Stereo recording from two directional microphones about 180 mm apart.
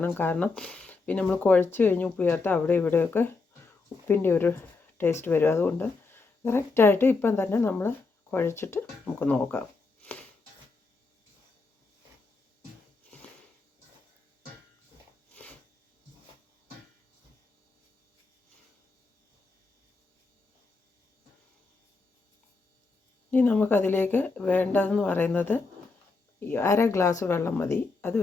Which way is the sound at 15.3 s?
10° left (ahead or behind).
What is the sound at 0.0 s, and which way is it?
Speech, 10° left (ahead or behind).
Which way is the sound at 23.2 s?
10° left (ahead or behind).